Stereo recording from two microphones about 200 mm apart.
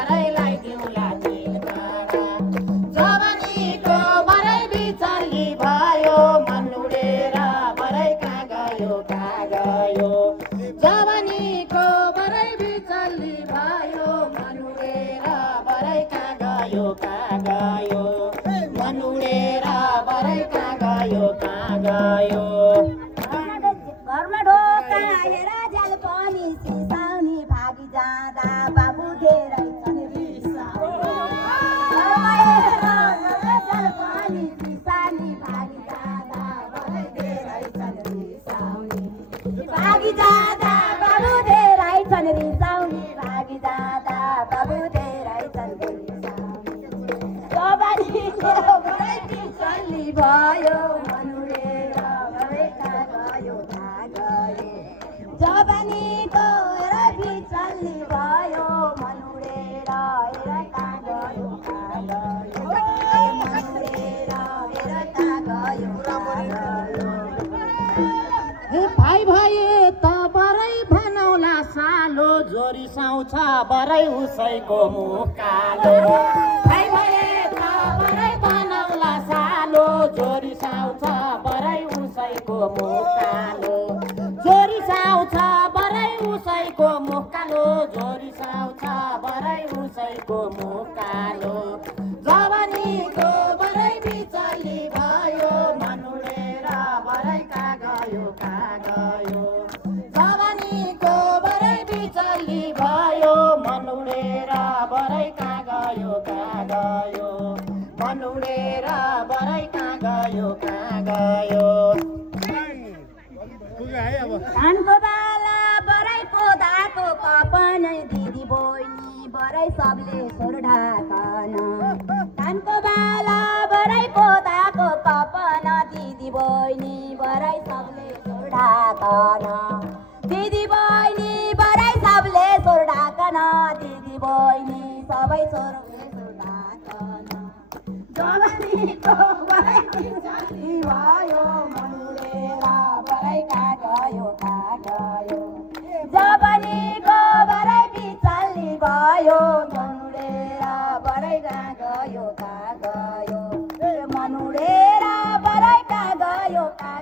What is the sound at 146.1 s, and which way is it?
Music, centre (ahead or behind).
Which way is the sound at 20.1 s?
50° left (ahead or behind).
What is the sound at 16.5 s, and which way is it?
Music, 65° left (ahead or behind).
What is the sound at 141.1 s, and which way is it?
Music, 60° right (ahead or behind).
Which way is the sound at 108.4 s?
50° left (ahead or behind).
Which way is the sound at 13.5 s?
55° left (ahead or behind).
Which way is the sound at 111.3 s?
40° left (ahead or behind).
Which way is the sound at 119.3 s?
45° left (ahead or behind).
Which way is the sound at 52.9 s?
60° left (ahead or behind).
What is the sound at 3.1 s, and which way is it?
Music, 20° right (ahead or behind).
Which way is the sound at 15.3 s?
45° left (ahead or behind).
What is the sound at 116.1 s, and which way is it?
Child singing, 45° left (ahead or behind).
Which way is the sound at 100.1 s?
50° right (ahead or behind).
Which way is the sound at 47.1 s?
55° left (ahead or behind).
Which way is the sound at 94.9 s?
45° right (ahead or behind).